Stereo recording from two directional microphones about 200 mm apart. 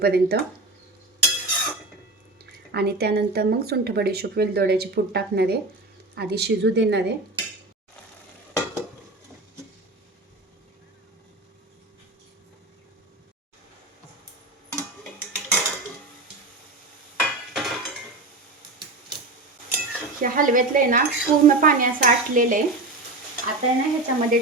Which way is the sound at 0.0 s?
50° right (ahead or behind).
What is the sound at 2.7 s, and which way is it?
A woman's voice, 55° right (ahead or behind).